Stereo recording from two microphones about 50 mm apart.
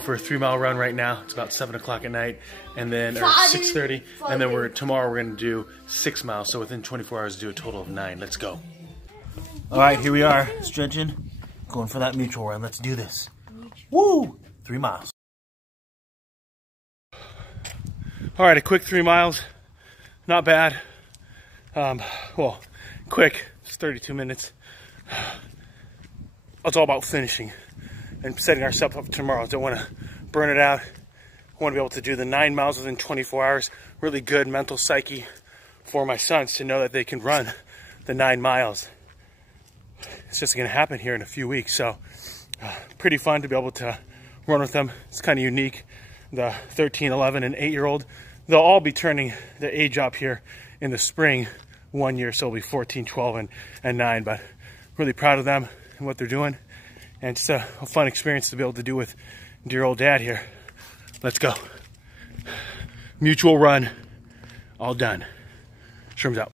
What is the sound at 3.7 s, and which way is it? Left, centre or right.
Speech, centre.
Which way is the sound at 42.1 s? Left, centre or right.
Left.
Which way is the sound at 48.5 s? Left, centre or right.
Left.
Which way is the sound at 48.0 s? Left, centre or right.
Left.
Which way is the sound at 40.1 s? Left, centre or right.
Left.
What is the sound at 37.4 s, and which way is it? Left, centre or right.
Speech, left.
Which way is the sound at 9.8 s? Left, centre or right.
Left.